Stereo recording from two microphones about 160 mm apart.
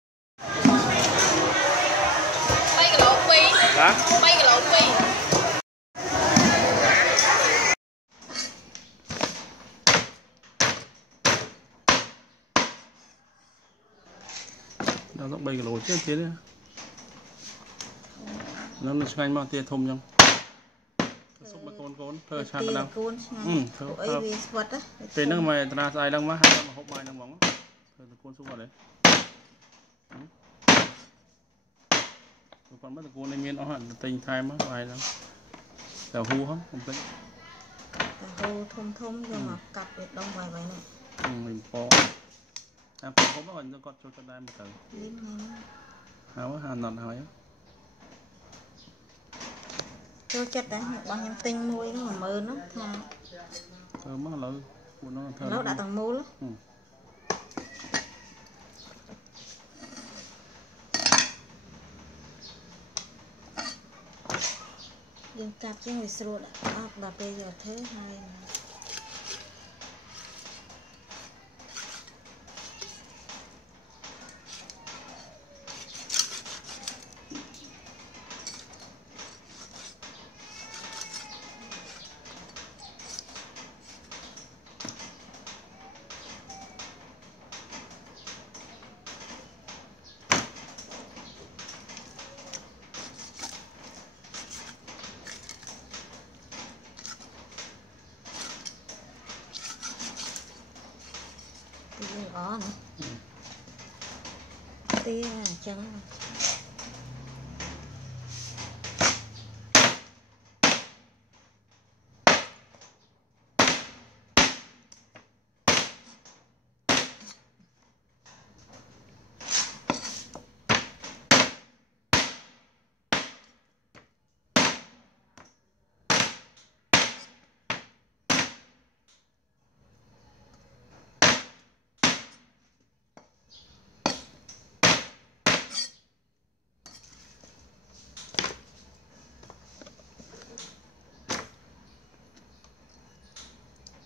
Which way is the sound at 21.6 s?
25° right (ahead or behind).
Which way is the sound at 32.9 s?
5° right (ahead or behind).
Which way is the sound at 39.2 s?
20° right (ahead or behind).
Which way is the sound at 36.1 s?
20° right (ahead or behind).